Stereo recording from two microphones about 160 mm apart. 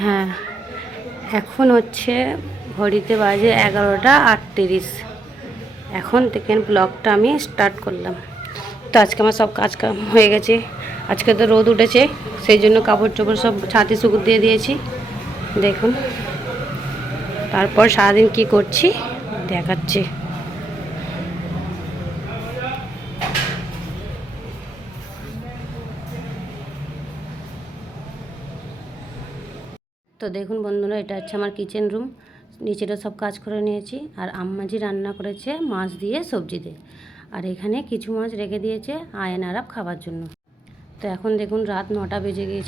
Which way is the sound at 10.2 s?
15° left (ahead or behind).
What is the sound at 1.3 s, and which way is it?
Speech, 5° right (ahead or behind).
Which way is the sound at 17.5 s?
10° left (ahead or behind).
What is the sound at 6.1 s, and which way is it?
Speech, centre (ahead or behind).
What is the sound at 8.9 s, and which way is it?
A woman's voice, 25° left (ahead or behind).